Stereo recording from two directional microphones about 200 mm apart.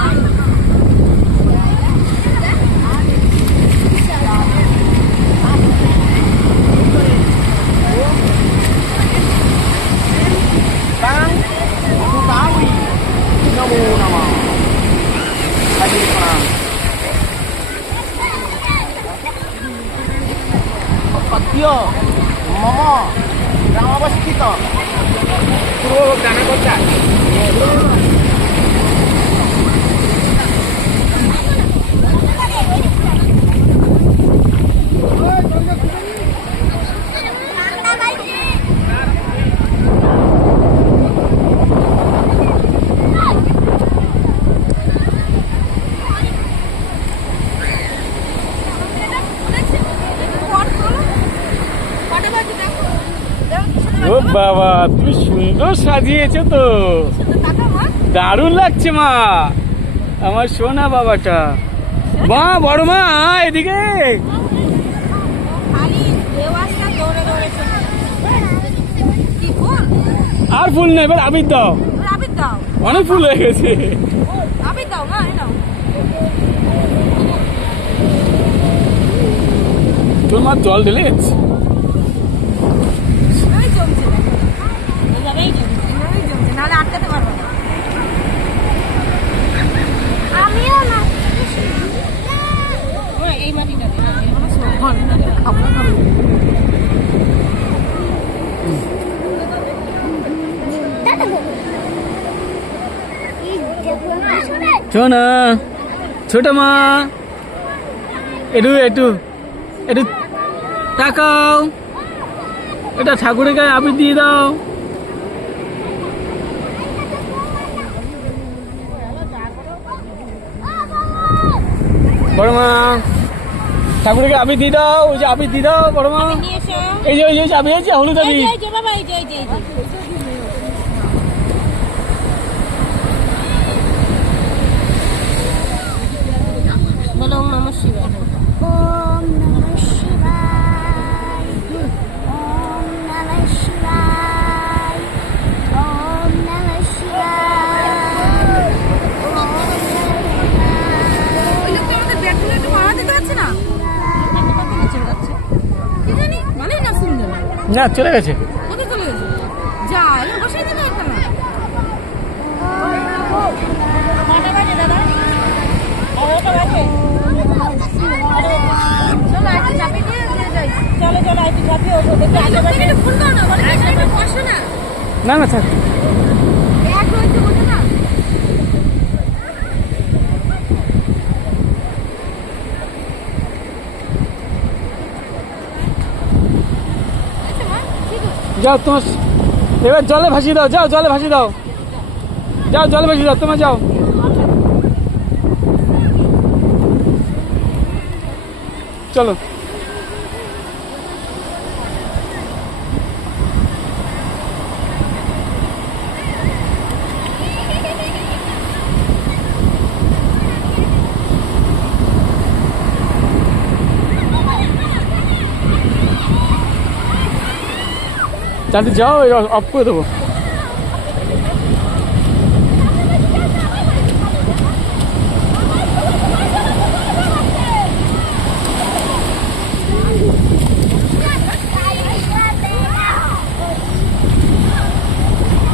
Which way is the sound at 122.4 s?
10° right (ahead or behind).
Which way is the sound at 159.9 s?
30° left (ahead or behind).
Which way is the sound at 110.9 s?
Centre (ahead or behind).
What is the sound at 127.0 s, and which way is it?
Speech, 25° right (ahead or behind).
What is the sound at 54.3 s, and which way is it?
Speech, 10° right (ahead or behind).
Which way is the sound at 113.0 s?
Centre (ahead or behind).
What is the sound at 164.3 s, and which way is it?
Vehicle, 40° left (ahead or behind).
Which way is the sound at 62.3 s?
10° left (ahead or behind).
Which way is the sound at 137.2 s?
25° left (ahead or behind).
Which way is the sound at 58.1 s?
Centre (ahead or behind).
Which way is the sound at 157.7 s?
15° right (ahead or behind).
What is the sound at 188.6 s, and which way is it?
Speech, 15° right (ahead or behind).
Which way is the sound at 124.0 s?
25° right (ahead or behind).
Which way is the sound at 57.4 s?
15° left (ahead or behind).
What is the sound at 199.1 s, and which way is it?
Speech, 5° right (ahead or behind).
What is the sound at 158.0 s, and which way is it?
Speech, centre (ahead or behind).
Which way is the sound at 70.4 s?
30° right (ahead or behind).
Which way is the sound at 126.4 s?
30° left (ahead or behind).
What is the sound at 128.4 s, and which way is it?
Speech, 30° left (ahead or behind).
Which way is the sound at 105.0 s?
5° left (ahead or behind).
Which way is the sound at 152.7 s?
35° left (ahead or behind).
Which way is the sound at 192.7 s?
10° right (ahead or behind).